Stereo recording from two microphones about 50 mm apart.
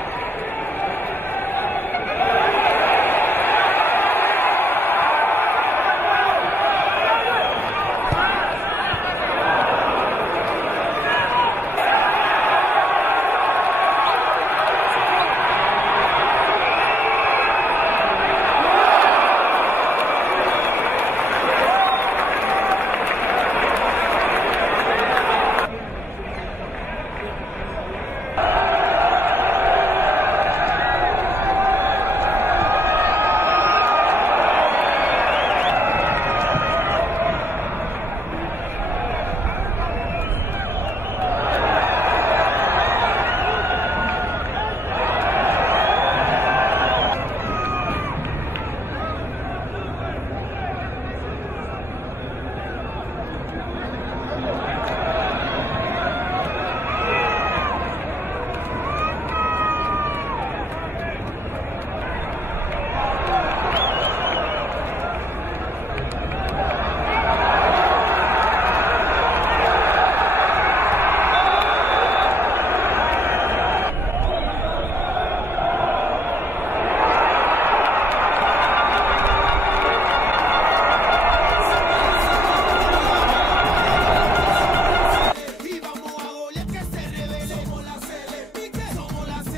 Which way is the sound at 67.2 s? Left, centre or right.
Right.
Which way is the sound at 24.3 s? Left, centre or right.
Right.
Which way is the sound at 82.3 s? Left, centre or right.
Right.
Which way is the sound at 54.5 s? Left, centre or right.
Right.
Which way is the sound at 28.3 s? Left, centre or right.
Right.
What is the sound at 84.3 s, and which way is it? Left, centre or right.
Music, right.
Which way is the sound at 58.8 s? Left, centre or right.
Right.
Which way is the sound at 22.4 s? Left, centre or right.
Right.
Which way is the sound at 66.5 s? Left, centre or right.
Right.